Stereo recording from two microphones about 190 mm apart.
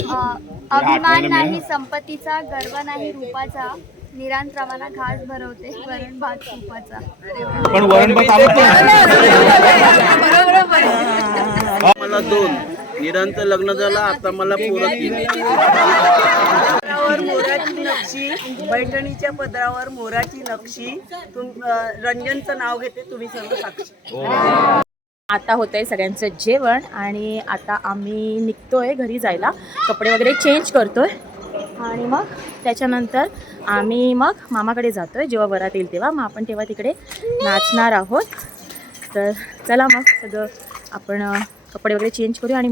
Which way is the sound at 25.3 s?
5° right (ahead or behind).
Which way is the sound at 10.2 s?
40° right (ahead or behind).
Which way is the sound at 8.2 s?
35° right (ahead or behind).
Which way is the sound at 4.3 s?
10° right (ahead or behind).